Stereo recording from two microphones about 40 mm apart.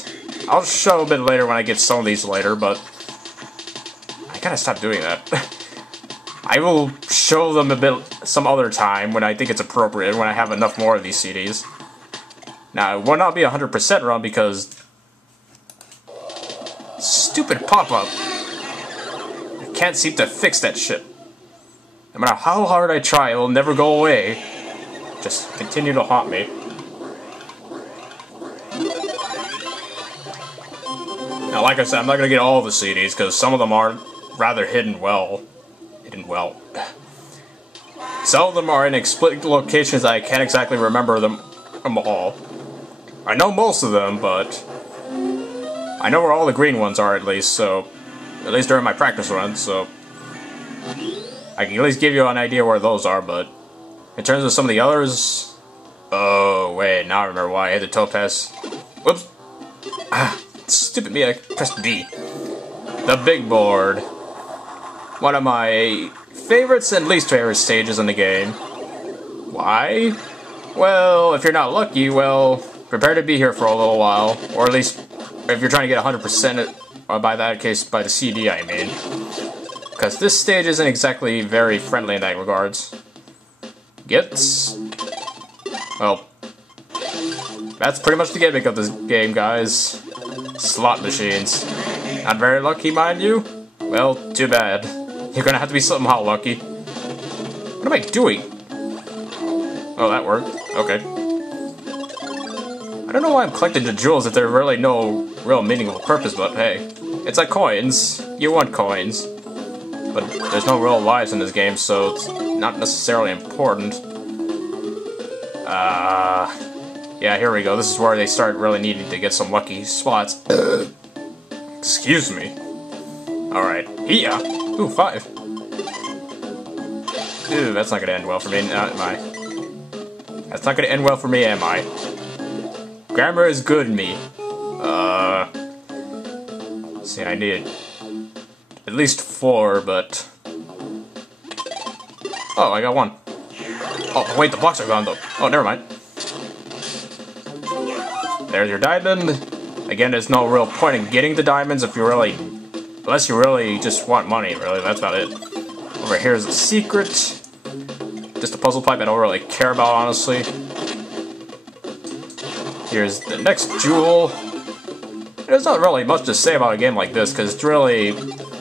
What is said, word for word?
I'll show a bit later when I get some of these later, but I gotta stop doing that. I will show them a bit some other time when I think it's appropriate, when I have enough more of these C Ds. Now, it will not be a one hundred percent run because... Stupid pop-up. I can't seem to fix that shit. No matter how hard I try, it will never go away. Just continue to haunt me. Now, like I said, I'm not going to get all the C Ds, because some of them are rather hidden well. Hidden well. Some of them are in explicit locations that I can't exactly remember them, them all. I know most of them, but... I know where all the green ones are, at least, so... At least during my practice runs, so... I can at least give you an idea where those are, but... In terms of some of the others... Oh, wait, now I remember why I hit the Topaz. Whoops! Ah, stupid me, I pressed B. The big board. One of my favorites and least favorite stages in the game. Why? Well, if you're not lucky, well, prepare to be here for a little while. Or at least, if you're trying to get one hundred percent, or by that case, by the C D, I mean. Because this stage isn't exactly very friendly in that regards. Gets... Well, that's pretty much the gimmick of this game, guys. Slot machines. Not very lucky, mind you? Well, too bad. You're gonna have to be somehow lucky. What am I doing? Oh, that worked. Okay. I don't know why I'm collecting the jewels if there's really no real meaningful purpose, but hey. It's like coins. You want coins. But there's no real lives in this game, so it's not necessarily important. Uh... Yeah, here we go. This is where they start really needing to get some lucky spots. Excuse me. Alright. Yeah. Ooh, five. Ooh, that's not gonna end well for me, uh, am I? That's not gonna end well for me, am I? Grammar is good in me. Uh... See, I need at least four, but... Oh, I got one. Oh, wait, the blocks are gone, though. Oh, never mind. There's your diamond. Again, there's no real point in getting the diamonds if you really... Unless you really just want money, really. That's about it. Over here is the secret. Just a puzzle pipe I don't really care about, honestly. Here's the next jewel. There's not really much to say about a game like this, because it's really...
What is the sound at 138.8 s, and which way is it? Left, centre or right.
Speech, right.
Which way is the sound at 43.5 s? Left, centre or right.
Centre.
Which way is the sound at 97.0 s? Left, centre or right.
Centre.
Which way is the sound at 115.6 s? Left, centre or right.
Right.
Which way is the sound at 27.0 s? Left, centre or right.
Centre.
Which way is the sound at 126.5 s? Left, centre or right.
Centre.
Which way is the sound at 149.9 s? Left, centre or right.
Right.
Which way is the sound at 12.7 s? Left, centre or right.
Centre.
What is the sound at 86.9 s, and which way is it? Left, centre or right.
Speech, centre.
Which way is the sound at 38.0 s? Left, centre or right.
Centre.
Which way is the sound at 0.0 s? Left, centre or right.
Right.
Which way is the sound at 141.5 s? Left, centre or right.
Centre.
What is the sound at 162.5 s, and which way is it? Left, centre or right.
Speech, centre.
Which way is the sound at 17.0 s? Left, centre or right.
Centre.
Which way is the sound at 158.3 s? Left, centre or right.
Centre.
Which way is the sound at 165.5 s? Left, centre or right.
Right.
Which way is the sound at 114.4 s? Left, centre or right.
Right.